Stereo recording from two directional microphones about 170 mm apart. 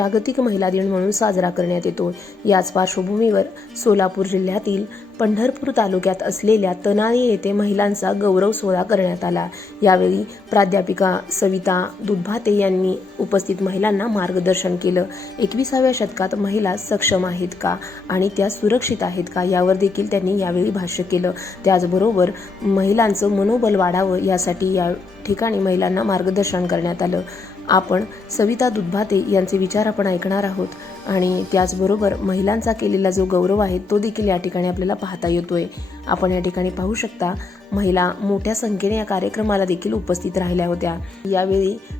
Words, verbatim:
जागतिक महिला दिन म्हणून साजरा करण्यात येतो। याच पार्श्वभूमीवर सोलापूर जिल्ह्यातील पंढरपूर तालुक्यात असलेल्या तनाळी येथे महिलांचा गौरव सोहळा करण्यात आला। यावेळी प्राध्यापिका सविता दुधभाते यांनी उपस्थित महिलांना मार्गदर्शन केलं। एकविसाव्या शतकात महिला सक्षम आहेत का आणि त्या सुरक्षित आहेत का यावर देखील त्यांनी यावेळी भाष्य केलं। त्याचबरोबर महिलांचं मनोबल वाढावं यासाठी या ठिकाणी महिलांना मार्गदर्शन करण्यात आलं। आपण सविता दुधभाते यांचे विचार आपण ऐकणार आहोत आणि त्याचबरोबर महिलांचा केलेला जो गौरव आहे तो देखील या ठिकाणी आपल्याला पाहता येतोय। आपण या ठिकाणी पाहू शकता महिला मोठ्या संख्येने या कार्यक्रमाला देखील उपस्थित राहिल्या होत्या। यावेळी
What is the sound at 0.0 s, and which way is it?
A woman's voice, 20° left (ahead or behind).